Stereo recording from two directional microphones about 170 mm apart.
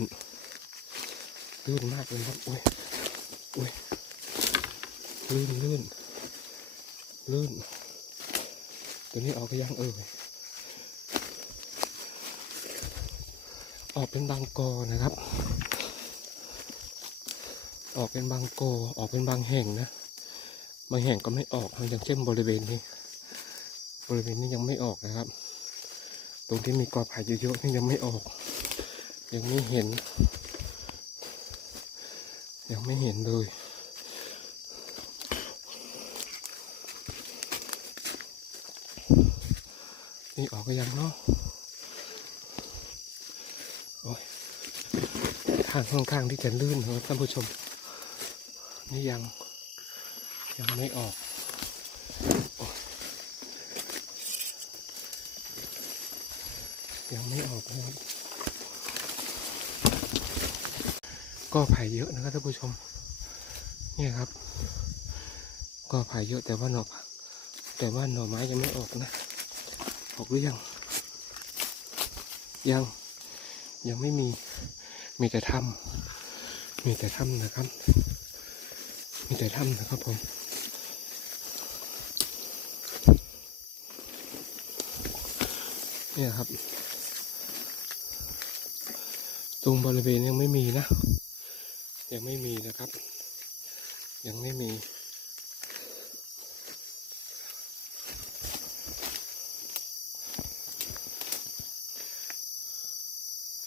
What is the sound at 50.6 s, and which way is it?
Speech, 35° left (ahead or behind).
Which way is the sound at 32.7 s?
25° left (ahead or behind).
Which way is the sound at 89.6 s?
35° left (ahead or behind).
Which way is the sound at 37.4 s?
65° right (ahead or behind).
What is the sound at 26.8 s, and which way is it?
Speech, 15° left (ahead or behind).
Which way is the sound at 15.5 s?
50° left (ahead or behind).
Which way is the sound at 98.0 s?
50° right (ahead or behind).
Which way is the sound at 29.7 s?
25° left (ahead or behind).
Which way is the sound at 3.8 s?
90° right.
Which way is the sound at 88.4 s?
85° right.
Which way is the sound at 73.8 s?
15° left (ahead or behind).